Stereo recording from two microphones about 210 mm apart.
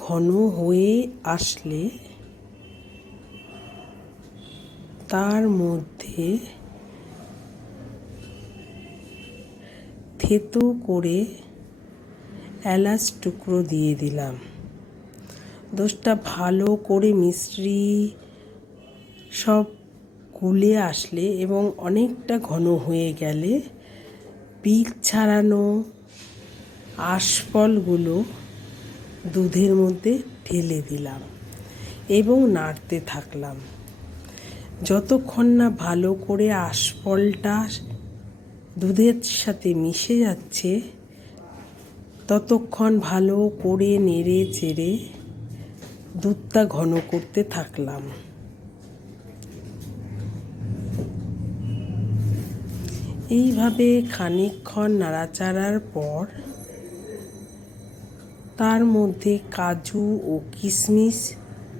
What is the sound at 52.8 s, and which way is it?
Speech, centre (ahead or behind).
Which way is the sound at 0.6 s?
Centre (ahead or behind).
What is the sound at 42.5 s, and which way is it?
Speech, 5° left (ahead or behind).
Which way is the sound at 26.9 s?
5° left (ahead or behind).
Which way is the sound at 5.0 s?
5° left (ahead or behind).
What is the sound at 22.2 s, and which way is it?
Speech, 5° left (ahead or behind).